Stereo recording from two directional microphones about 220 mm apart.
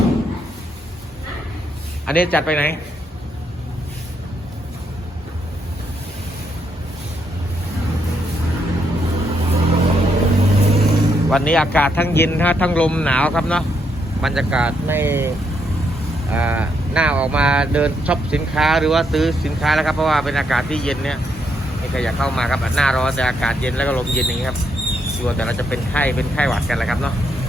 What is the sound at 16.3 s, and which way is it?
Speech, 10° right (ahead or behind).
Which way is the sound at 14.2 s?
Centre (ahead or behind).